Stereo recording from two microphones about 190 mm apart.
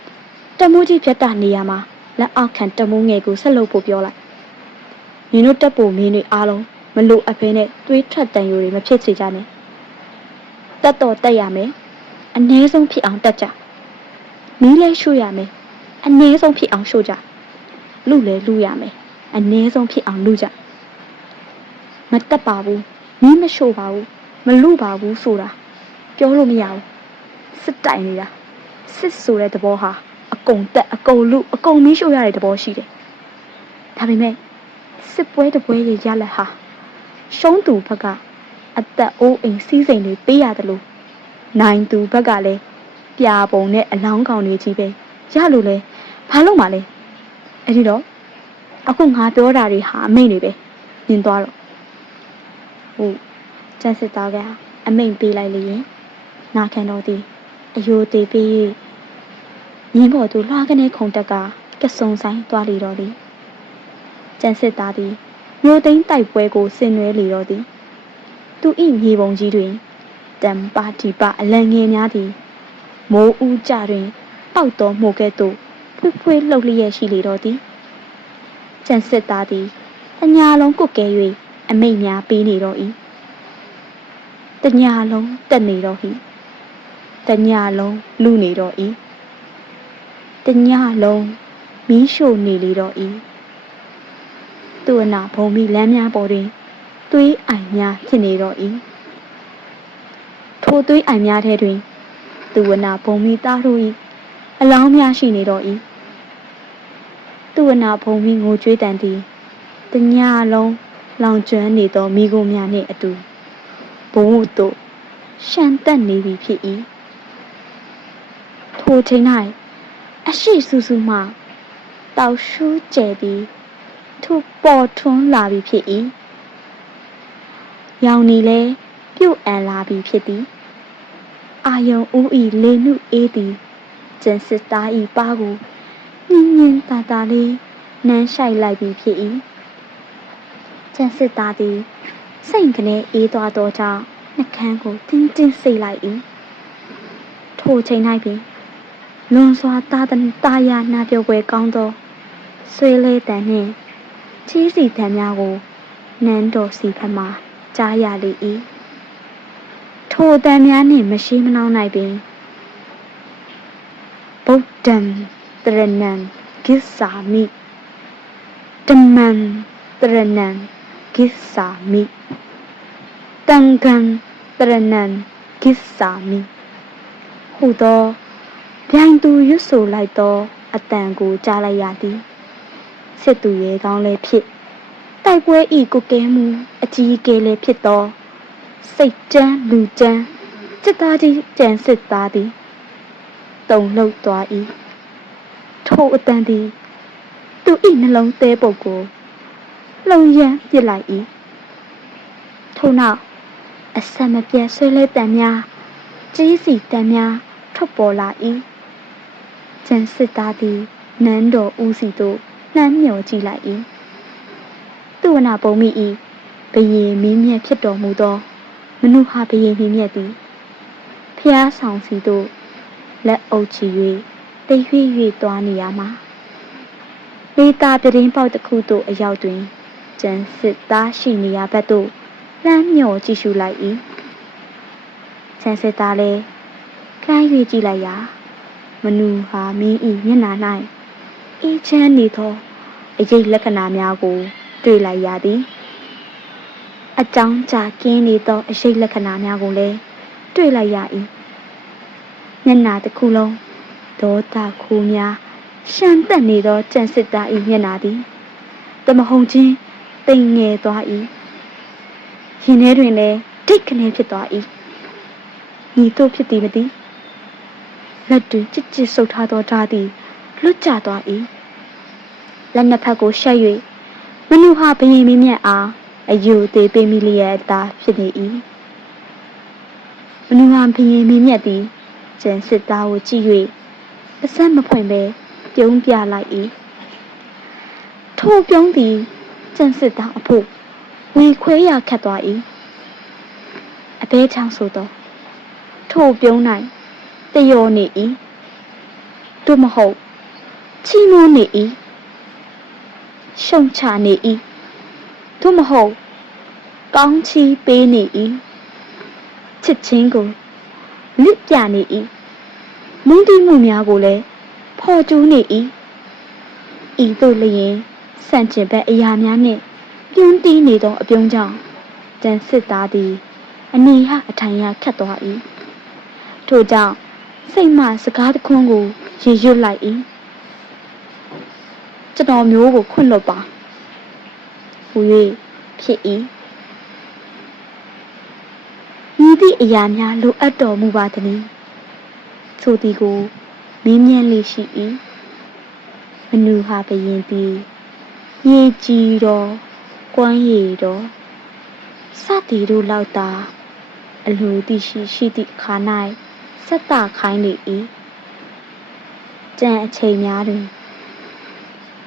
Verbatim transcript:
တမိုးကြီးဖြတ်တာနေရာမှာလက်အောက်ခံတမိုးငယ်ကိုဆက်လုပ်ဖို့ပြောလိုက်နင်တို့တက်ဖို့မင်းတွေအားလုံးမလို့အဖဲနဲ့သွေးထွက်တန်ရိုးတွေမဖြစ်စေကြနဲ့တက်တော့တက်ရမယ်အနည်းဆုံးဖြစ်အောင်တက်ကြမီးလဲရှို့ရမယ်အနည်းဆုံးဖြစ်အောင်ရှို့ကြလူလဲလူရမယ်အနည်းဆုံးဖြစ်အောင်လူကြမတက်ပါဘူးမီးမရှို့ပါဘူးမလူပါဘူးဆိုတာပြောလို့မရဘူးစစ်တိုင်နေတာစစ်ဆိုတဲ့သဘောဟာအကုန်တက်အကုန်လူအကုန်မီးရှို့ရတဲ့သဘောရှိတယ်ဒါပေမဲ့စစ်ပွဲတပွဲရဲ့ရလက်ဟာရှုံးသူဘက်ကအသက်အိုးအိမ်စီးစိမ်တွေပေးရတယ်လို့နိုင်သူဘက်ကလည်းပြာပုံနဲ့အလောင်းကောင်တွေကြီးပဲရလို့လဲဘာလို့မှလဲအဲ့ဒီတော့အခုငါပြောတာတွေဟာအမိန့်တွေပဲမြင်သွားတော့ဟုတ်ကျန်စစ်သားကအမိန့်ပေးလိုက်လေရင်နာခံတော်သည်အယိုသေးပြီးမြင်းပေါ်သူလွှားကနေခုံတက်ကကစုံဆိုင်သွားလေတော့သည်ကျန်စစ်သားသည်မျိုးသိန်းတိုက်ပွဲကိုဆင်နွှဲလေတော့သည်သူ၏မြေပုံကြီးတွင်တံပါတီပါအလံငယ်များသည်မိုးဦးကြတွင်ပေါက်တော်မှုကဲ့သို့ဖွေးဖွေးလှုပ်လျက်ရှိလေတော့သည်ကျန်စစ်သားသည်အညာလုံးကုတ်ကဲ၍အမိတ်များပေးနေတော့၏တညာလုံးတက်နေတော့၏တညာလုံးလူနေတော့၏တညာလုံးမီးရှို့နေလေတော့၏သူအနာဘုံမီလမ်းများပေါ်တွင်သွေးအိုင်များဖြစ်နေတော့၏ထိုသွေးအိုင်များထဲတွင်သူအနာဘုံမီသားတို့၏အလောင်းများရှိနေတော့၏သူအနာဘုံမီငိုကြွေးတန်သည်တညာလုံးလောင်ကျွမ်းနေသောမိခိုးများနှင့်အတူဘုံတို့ရှမ်းတက်နေပြီဖြစ်၏ထိုချိန်၌အရှိဆူဆူမှတောက်ရှူးကျဲပြီးသူပေါ်ထွန်းလာပြီဖြစ်၏ရောင်နေလဲပြုတ်အံလာပြီဖြစ်သည်အာယုံဦးဤလေနုအေးသည်ကျန်စစ်သားဤပါကိုညင်ညင်တာတာလေးနမ်းရှိုက်လိုက်ပြီဖြစ်၏ကျန်စစ်သားသည်စိတ်ကနေအေးသွားသောကြောင့်နှကန်းကိုတင်းတင်းစိတ်လိုက်၏ထိုချိန်၌ပင်လွန်စွာသားတတာယာနာပြောပွဲကောင်းသောဆွေးလေးတန်နှင့်ချီးစီတန်များကိုနန်းတော်စီဖက်မှကြားရလေ၏ထိုတန်များနှင့်မရှိမနှောင်း၌ပင်ဗုဒ္ဓံတရဏံကိစ္ဆာမိဓမ္မံတရဏံကိစ္ဆာမိတံဃံတရဏံကိစ္ဆာမိဟူသောဗျိုင်သူရွတ်ဆိုလိုက်သောအတန်ကိုကြားလိုက်ရသည်စစ်သူရဲကောင်းလည်းဖြစ်တိုက်ပွဲဤကိုကဲမှုအကြီးအကဲလည်းဖြစ်သောစိတ်ကြမ်းလူကြမ်းစစ်သားကြီးကြံစစ်သားသည်တုန်လှုပ်သွား၏ ထိုအတန်သည်သူ၏နှလုံးသေးပုတ်ကိုလှုံရမ်းပစ်လိုက်၏ထို့နောက်အဆက်မပြတ်ဆွေးလဲတန်များကြီးစီတန်များထွက်ပေါ်လာ၏ကျန်စစ်သားသည်နန်းတော်ဦးစီသို့နှမ်းမြော်ကြည့်လိုက်၏သူဝနာပုံမိ၏ဘယေမင်းမြတ်ဖြစ်တော်မူသောမနုဟာဘယေမင်းမြတ်သည်ဖျားဆောင်စီသို့လက်အုပ်ချီ၍တိတ်ရွေ့၍သွားနေရမှာဝေတာပြတင်းပေါက်တစ်ခုသို့အရောက်တွင်ကျန်စစ်သားရှိနေရဘက်သို့လှမ်းမြော်ကြည့်ရှုလိုက်၏ကျန်စစ်သားလည်းလှမ်း၍ကြည့်လိုက်ရာမနုဟာမင်း၏မျက်နှာ၌အေးချမ်းနေသောအရေးလက္ခဏာများကိုတွေ့လိုက်ရသည်အကြောင်းကြကင်းနေသောအရေးလက္ခဏာများကိုလည်းတွေ့လိုက်ရ၏မျက်နှာတစ်ခုလုံးဒေါသခိုးများရှမ်းတက်နေသောကြံစစ်သား၏မျက်နှာသည်တမဟုန်ချင်းတိမ်ငယ်သွား၏ရင်ထဲတွင်လည်းဒိတ်ခနဲဖြစ်သွား၏ညီတို့ဖြစ်သည်မသိလက်တွင်ချစ်ချစ်ဆုပ်ထားသောဓာတ်သည်လွတ်ကျသွား၏လက်နှစ်ဖက်ကိုရှက်၍မနုဟာဘယင်မင်းမြတ်အားအယုသေးပေးမိလျက်သာဖြစ်နေ၏မနုဟာဘယင်မင်းမြတ်သည်ကျန်စစ်သားကိုကြည့်၍အစမ်းမဖွင့်ပဲပြုံးပြလိုက်၏ထိုပြုံးသည်ကျန်စစ်သားအဖို့ဝေခွဲရခတ်သွား၏အဘဲချောင်းဆိုသောထိုပြုံး၌တယောနေ၏တို့မဟုတ်ချီးမွမ်းနေ၏ရှုံချနေ၏တို့မဟုတ်ကောင်းချီးပေးနေ၏ချစ်ချင်းကိုလစ်ပြနေ၏မုန်းတီးမှုများကိုလည်းဖော်ကျူးနေ၏ဤသို့လျင်ဆန့်ကျင်ဘက်အရာများနှင့်ပြုံးတီးနေသောအပြုံးကြောင့်ကျန်စစ်သားသည်အနီဟအထိုင်ရခတ်သွား၏ထို့ကြောင့်စိတ်မှစကားတခွန်းကိုရေရွတ်လိုက်၏ကျွန်တော်မျိုးကိုခွင့်လွတ်ပါဟူ၍ဖြစ်၏ဤသည့်အရာများလိုအပ်တော်မူပါသည်ဆိုသည်ကိုမင်းမြန်းလေးရှိ၏မနုဟာဘယင်သည်ရေကြီးတော်ကွမ်းရည်တော်စသည်တို့လောက်သာအလိုသိရှိရှိသည့်အခါ၌ဆက်တခိုင်းလေ၏ကြံအချိန်များတွင်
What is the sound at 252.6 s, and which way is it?
Speech, 15° right (ahead or behind).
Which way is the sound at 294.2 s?
20° right (ahead or behind).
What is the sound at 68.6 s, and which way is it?
Speech, 20° right (ahead or behind).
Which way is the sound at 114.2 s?
20° right (ahead or behind).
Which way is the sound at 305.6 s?
15° right (ahead or behind).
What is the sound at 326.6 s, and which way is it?
Speech, 20° right (ahead or behind).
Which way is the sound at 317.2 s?
20° right (ahead or behind).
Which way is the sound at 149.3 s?
15° right (ahead or behind).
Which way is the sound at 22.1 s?
25° right (ahead or behind).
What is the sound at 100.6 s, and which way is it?
Speech, 20° right (ahead or behind).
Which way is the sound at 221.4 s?
15° right (ahead or behind).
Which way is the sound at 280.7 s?
20° right (ahead or behind).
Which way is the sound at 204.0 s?
15° right (ahead or behind).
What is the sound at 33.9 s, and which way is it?
A woman's voice, 15° right (ahead or behind).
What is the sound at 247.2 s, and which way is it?
Speech, 15° right (ahead or behind).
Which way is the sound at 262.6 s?
15° right (ahead or behind).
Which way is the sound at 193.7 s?
15° right (ahead or behind).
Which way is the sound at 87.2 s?
20° right (ahead or behind).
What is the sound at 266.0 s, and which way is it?
Speech, 10° right (ahead or behind).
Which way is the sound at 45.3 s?
20° right (ahead or behind).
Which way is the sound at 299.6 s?
20° right (ahead or behind).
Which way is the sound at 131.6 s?
20° right (ahead or behind).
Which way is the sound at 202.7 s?
20° right (ahead or behind).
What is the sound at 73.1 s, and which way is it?
Speech, 20° right (ahead or behind).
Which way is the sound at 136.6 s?
20° right (ahead or behind).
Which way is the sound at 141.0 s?
15° right (ahead or behind).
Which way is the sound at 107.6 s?
20° right (ahead or behind).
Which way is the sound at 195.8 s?
20° right (ahead or behind).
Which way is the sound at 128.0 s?
20° right (ahead or behind).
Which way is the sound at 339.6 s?
15° right (ahead or behind).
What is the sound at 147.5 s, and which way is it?
Speech, 15° right (ahead or behind).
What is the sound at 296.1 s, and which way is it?
Speech, 20° right (ahead or behind).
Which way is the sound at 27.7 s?
15° right (ahead or behind).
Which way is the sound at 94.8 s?
20° right (ahead or behind).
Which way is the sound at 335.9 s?
20° right (ahead or behind).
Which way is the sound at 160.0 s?
15° right (ahead or behind).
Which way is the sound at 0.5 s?
20° right (ahead or behind).